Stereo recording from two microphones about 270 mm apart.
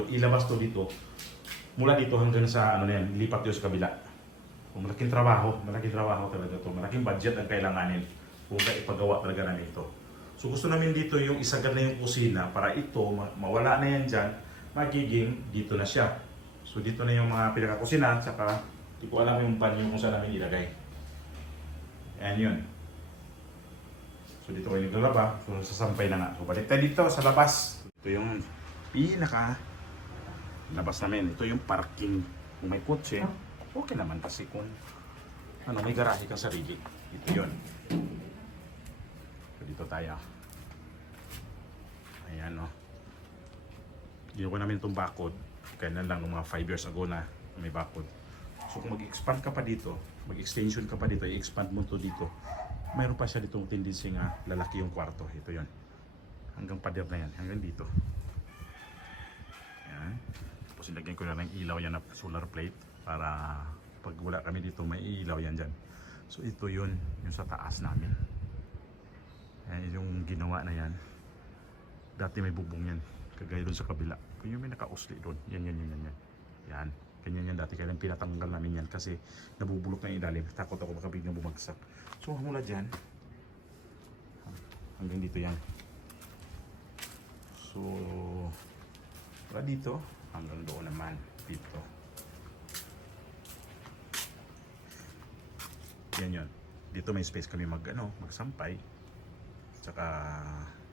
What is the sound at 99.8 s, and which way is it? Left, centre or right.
Speech, centre.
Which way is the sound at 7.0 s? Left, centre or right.
Centre.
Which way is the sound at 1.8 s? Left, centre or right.
Centre.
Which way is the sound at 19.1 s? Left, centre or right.
Centre.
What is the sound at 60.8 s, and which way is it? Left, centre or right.
Speech, centre.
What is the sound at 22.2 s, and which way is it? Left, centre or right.
Speech, centre.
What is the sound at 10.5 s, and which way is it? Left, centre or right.
Speech, centre.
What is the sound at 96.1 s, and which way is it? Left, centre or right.
Speech, centre.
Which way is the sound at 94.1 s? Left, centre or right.
Centre.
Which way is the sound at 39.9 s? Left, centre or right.
Centre.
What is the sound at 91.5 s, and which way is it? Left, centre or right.
Speech, centre.